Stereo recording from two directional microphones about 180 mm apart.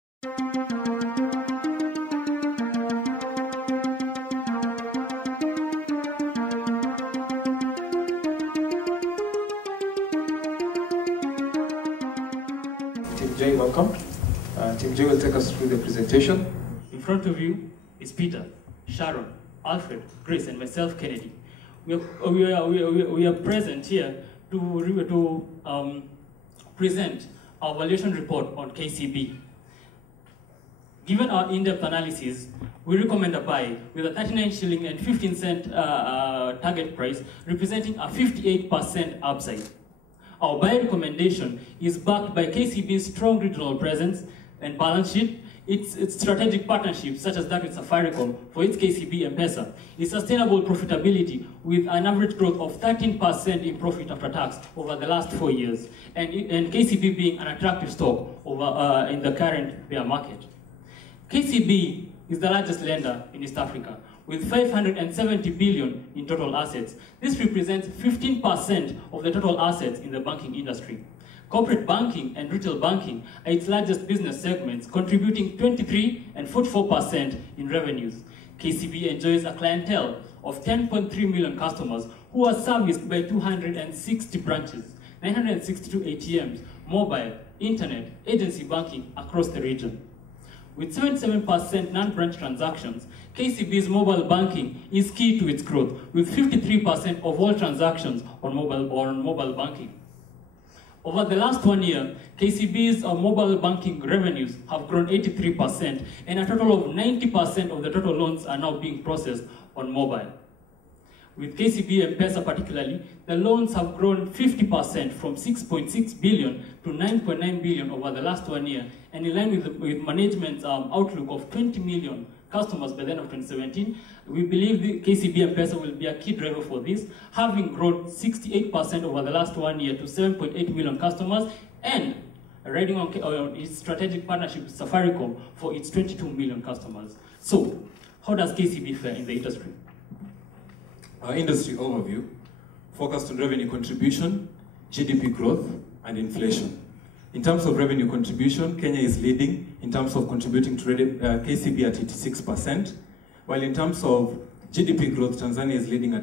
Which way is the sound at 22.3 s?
50° left (ahead or behind).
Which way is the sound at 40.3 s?
45° left (ahead or behind).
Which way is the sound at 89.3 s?
45° left (ahead or behind).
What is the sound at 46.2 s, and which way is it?
A man's voice, 45° left (ahead or behind).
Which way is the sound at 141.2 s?
45° left (ahead or behind).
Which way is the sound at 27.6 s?
40° left (ahead or behind).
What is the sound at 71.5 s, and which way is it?
A man's voice, 40° left (ahead or behind).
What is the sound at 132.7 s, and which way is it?
A man's voice, 40° left (ahead or behind).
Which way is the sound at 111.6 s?
45° left (ahead or behind).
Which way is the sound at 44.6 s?
40° left (ahead or behind).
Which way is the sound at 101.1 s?
40° left (ahead or behind).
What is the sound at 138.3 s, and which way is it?
A man's voice, 40° left (ahead or behind).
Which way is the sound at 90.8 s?
45° left (ahead or behind).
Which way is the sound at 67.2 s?
45° left (ahead or behind).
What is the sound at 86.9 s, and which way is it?
A man's voice, 40° left (ahead or behind).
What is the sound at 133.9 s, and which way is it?
A man's voice, 40° left (ahead or behind).